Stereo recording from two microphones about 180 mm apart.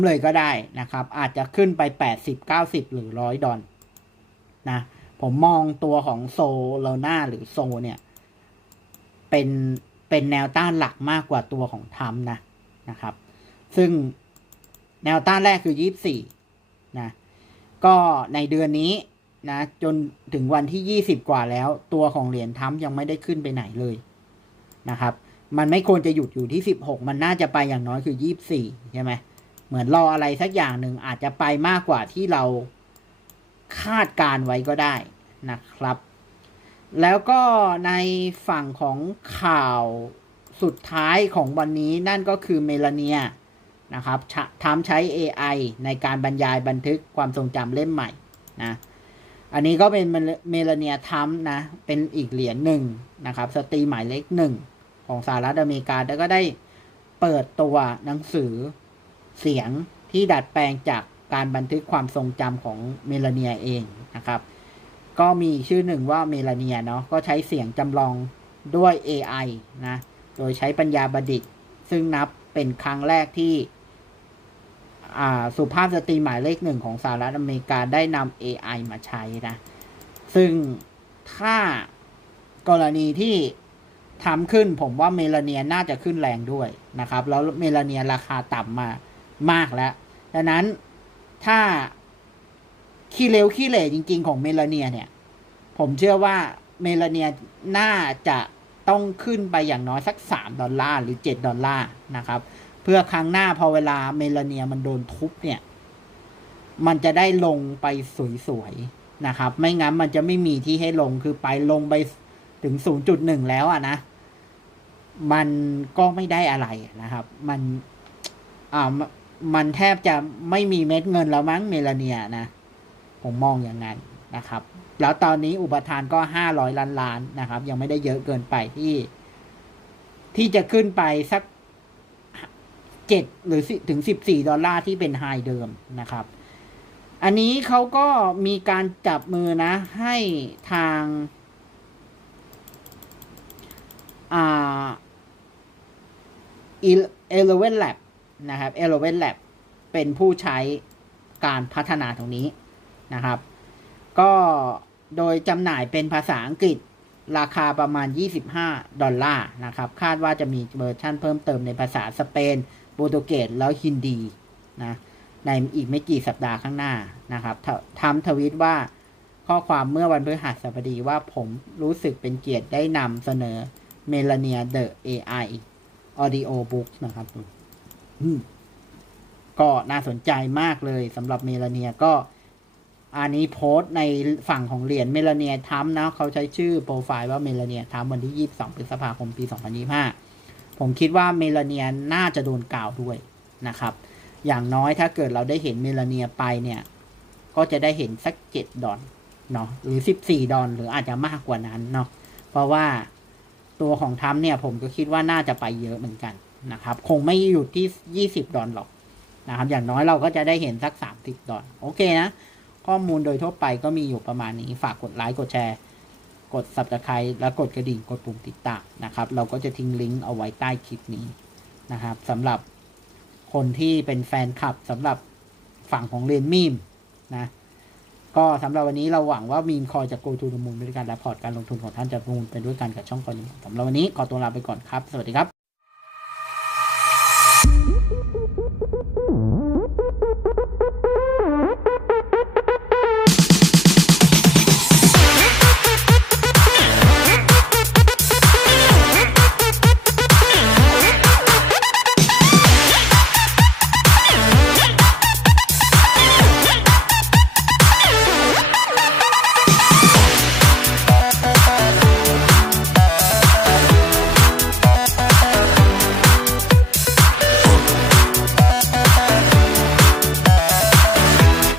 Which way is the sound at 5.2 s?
5° left (ahead or behind).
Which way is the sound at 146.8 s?
5° left (ahead or behind).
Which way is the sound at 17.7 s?
5° left (ahead or behind).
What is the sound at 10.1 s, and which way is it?
Speech, 5° left (ahead or behind).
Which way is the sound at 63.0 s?
5° left (ahead or behind).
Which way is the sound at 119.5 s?
Centre (ahead or behind).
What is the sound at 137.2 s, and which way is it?
A woman's voice, 5° left (ahead or behind).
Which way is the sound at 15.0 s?
5° left (ahead or behind).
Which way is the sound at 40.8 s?
5° left (ahead or behind).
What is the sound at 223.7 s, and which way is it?
Speech, centre (ahead or behind).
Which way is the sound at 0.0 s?
5° left (ahead or behind).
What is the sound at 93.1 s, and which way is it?
Speech, 5° left (ahead or behind).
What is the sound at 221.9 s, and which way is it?
Speech, 5° left (ahead or behind).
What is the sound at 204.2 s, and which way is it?
Speech, 5° left (ahead or behind).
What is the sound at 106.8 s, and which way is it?
Speech, centre (ahead or behind).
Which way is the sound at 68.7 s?
5° left (ahead or behind).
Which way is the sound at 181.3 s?
5° left (ahead or behind).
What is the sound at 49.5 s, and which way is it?
Speech, 5° left (ahead or behind).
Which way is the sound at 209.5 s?
5° left (ahead or behind).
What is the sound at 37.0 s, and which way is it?
Speech, 5° left (ahead or behind).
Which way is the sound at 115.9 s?
Centre (ahead or behind).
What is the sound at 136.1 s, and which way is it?
Speech, 15° left (ahead or behind).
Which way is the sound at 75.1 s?
5° left (ahead or behind).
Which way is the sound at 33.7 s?
5° left (ahead or behind).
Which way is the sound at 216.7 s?
Centre (ahead or behind).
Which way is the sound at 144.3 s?
5° left (ahead or behind).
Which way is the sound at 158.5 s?
5° left (ahead or behind).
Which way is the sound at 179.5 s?
5° left (ahead or behind).